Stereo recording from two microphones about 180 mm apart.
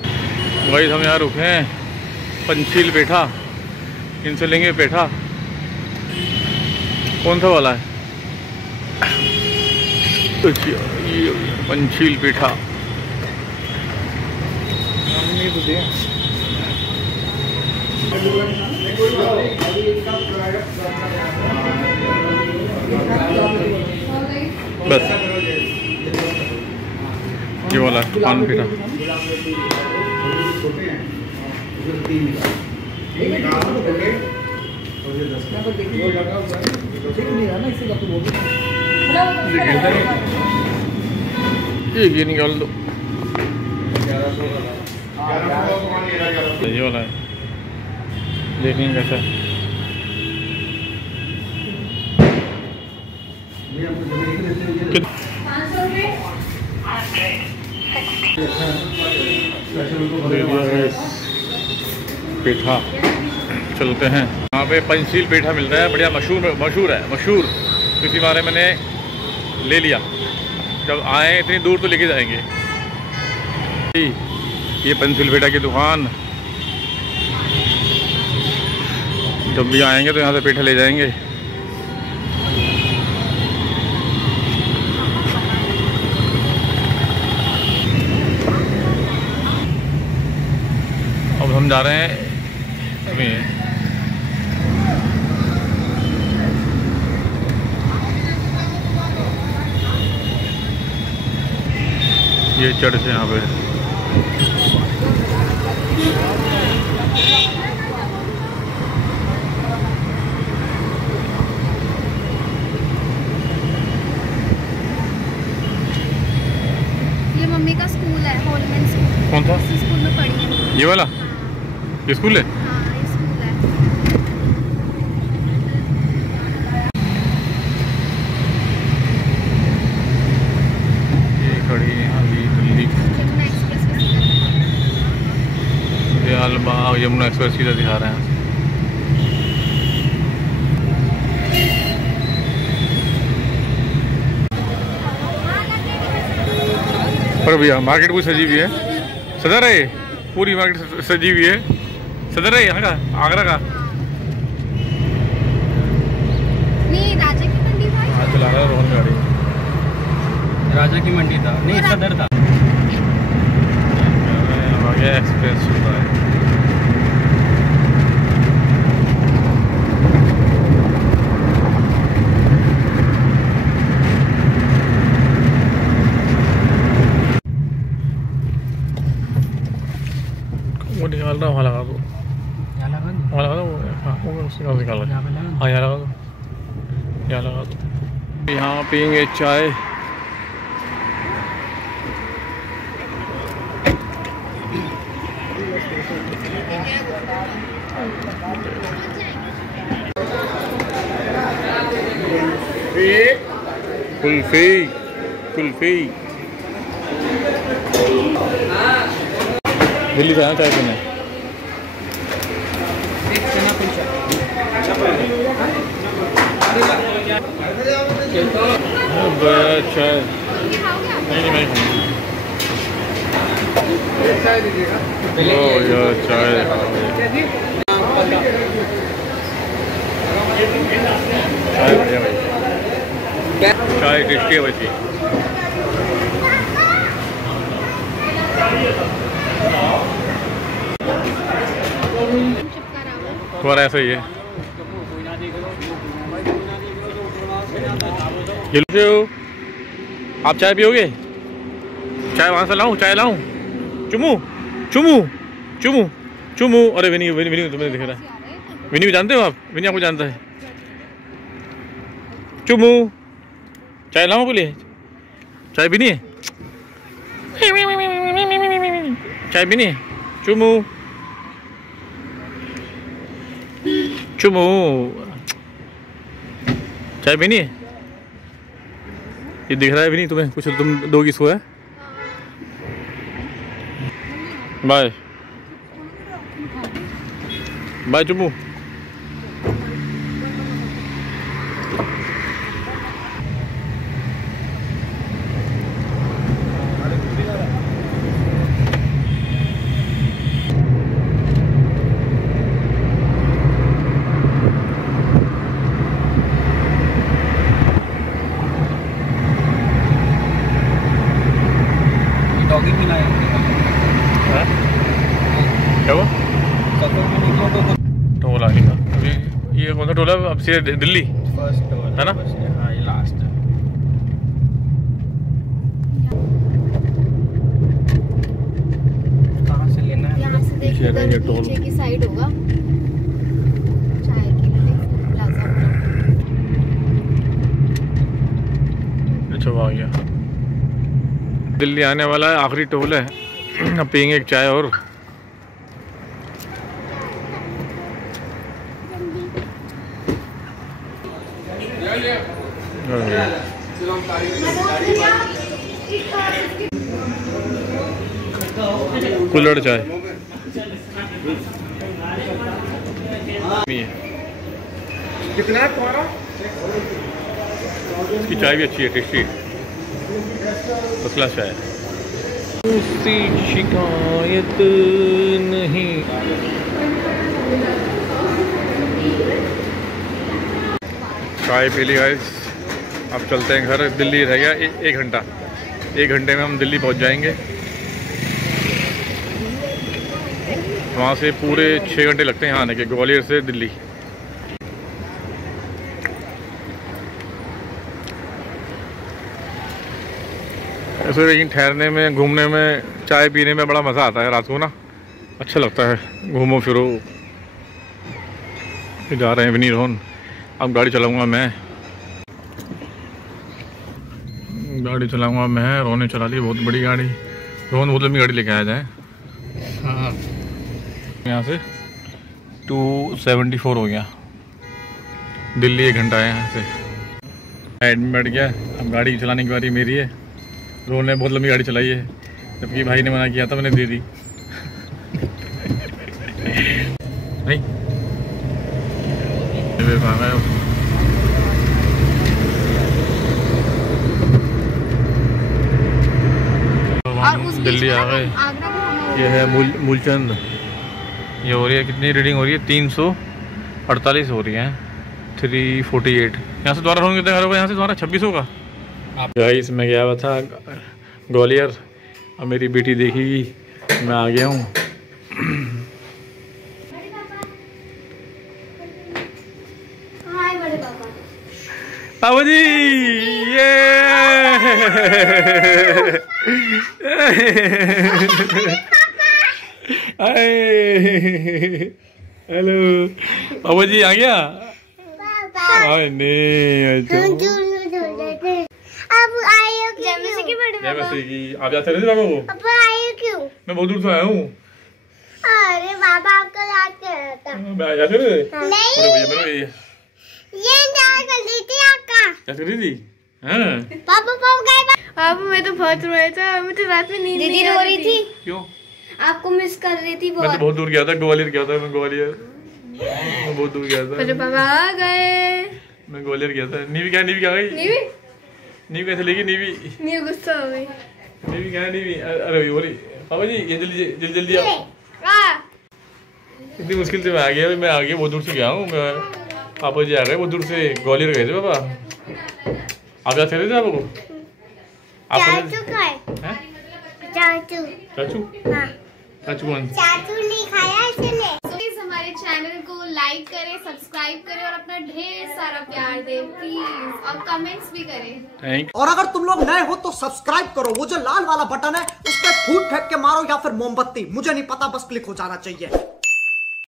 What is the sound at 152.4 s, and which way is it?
Speech, 5° left (ahead or behind).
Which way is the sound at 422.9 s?
5° left (ahead or behind).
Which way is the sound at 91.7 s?
5° right (ahead or behind).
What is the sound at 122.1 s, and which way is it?
Speech, 20° right (ahead or behind).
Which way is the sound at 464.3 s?
5° left (ahead or behind).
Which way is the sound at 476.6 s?
25° right (ahead or behind).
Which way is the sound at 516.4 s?
5° right (ahead or behind).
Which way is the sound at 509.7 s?
60° right (ahead or behind).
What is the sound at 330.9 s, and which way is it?
Speech, 30° left (ahead or behind).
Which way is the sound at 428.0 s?
5° left (ahead or behind).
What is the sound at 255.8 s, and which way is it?
A man's voice, 5° right (ahead or behind).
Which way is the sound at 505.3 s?
10° right (ahead or behind).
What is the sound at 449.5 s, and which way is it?
Speech, 20° left (ahead or behind).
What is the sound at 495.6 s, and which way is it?
Babbling, 15° right (ahead or behind).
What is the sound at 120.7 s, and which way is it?
Speech, 20° right (ahead or behind).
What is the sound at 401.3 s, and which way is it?
Speech, 20° right (ahead or behind).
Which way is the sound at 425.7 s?
10° right (ahead or behind).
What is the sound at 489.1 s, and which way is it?
Babbling, 10° right (ahead or behind).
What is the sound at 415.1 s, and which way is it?
Speech, 5° right (ahead or behind).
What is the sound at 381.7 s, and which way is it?
Speech, centre (ahead or behind).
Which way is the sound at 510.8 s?
5° right (ahead or behind).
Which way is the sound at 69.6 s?
Centre (ahead or behind).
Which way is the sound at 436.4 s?
10° left (ahead or behind).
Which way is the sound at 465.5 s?
5° left (ahead or behind).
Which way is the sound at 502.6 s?
20° right (ahead or behind).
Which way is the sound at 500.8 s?
10° right (ahead or behind).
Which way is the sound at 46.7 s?
5° left (ahead or behind).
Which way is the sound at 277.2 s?
5° right (ahead or behind).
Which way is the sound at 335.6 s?
5° right (ahead or behind).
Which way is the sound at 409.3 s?
5° right (ahead or behind).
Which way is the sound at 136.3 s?
5° right (ahead or behind).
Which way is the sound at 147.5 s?
10° right (ahead or behind).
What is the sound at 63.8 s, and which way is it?
Speech, centre (ahead or behind).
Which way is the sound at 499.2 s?
5° left (ahead or behind).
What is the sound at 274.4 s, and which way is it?
Speech, 5° right (ahead or behind).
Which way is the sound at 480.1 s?
40° right (ahead or behind).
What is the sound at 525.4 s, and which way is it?
Babbling, 5° left (ahead or behind).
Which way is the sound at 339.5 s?
5° right (ahead or behind).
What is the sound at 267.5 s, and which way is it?
A man's voice, 5° right (ahead or behind).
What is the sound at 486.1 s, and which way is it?
Speech, 50° right (ahead or behind).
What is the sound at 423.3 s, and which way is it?
Speech, 5° right (ahead or behind).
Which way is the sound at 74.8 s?
10° right (ahead or behind).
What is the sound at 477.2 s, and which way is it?
Laughter, 10° right (ahead or behind).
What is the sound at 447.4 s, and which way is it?
Music, 5° left (ahead or behind).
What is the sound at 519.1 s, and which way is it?
A man's voice, centre (ahead or behind).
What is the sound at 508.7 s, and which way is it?
A child's voice, centre (ahead or behind).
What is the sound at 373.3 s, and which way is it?
Speech, 5° right (ahead or behind).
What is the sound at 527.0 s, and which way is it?
A man's voice, centre (ahead or behind).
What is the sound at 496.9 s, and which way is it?
Child singing, 10° right (ahead or behind).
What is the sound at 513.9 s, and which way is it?
Music, 5° right (ahead or behind).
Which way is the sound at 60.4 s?
5° right (ahead or behind).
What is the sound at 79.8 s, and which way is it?
Speech, 10° right (ahead or behind).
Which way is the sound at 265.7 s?
Centre (ahead or behind).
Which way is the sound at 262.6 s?
5° right (ahead or behind).